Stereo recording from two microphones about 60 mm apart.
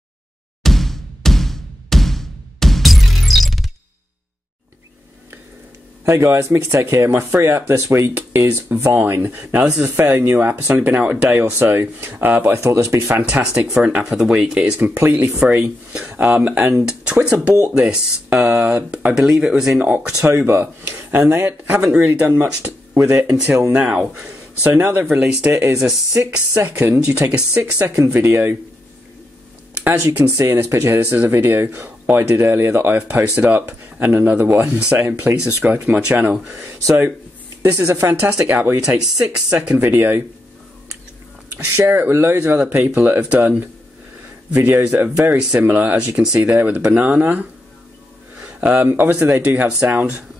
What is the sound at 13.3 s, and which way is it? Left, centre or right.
Speech, centre.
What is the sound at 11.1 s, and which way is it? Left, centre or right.
Speech, centre.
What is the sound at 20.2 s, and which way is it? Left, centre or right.
Speech, right.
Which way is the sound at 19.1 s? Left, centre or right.
Centre.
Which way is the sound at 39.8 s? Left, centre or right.
Right.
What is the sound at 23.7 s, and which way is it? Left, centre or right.
Speech, right.